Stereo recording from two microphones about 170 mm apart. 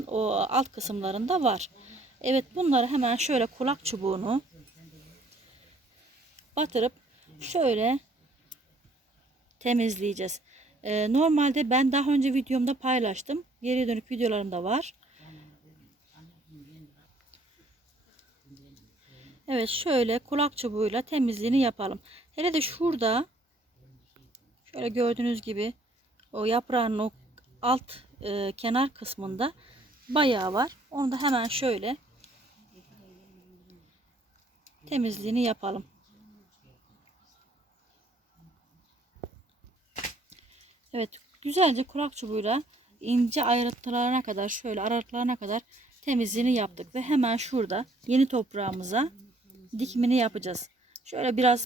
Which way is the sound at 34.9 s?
40° right (ahead or behind).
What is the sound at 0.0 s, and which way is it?
A woman's voice, 40° right (ahead or behind).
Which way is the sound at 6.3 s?
40° right (ahead or behind).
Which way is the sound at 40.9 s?
40° right (ahead or behind).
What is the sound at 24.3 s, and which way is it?
Speech, 35° right (ahead or behind).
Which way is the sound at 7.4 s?
40° right (ahead or behind).